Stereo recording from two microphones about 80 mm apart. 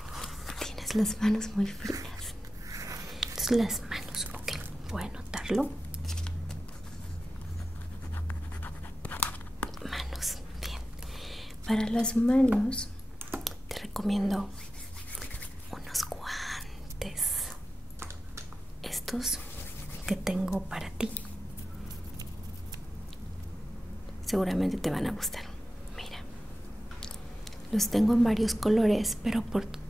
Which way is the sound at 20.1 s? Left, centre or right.
Centre.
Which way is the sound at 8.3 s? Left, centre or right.
Left.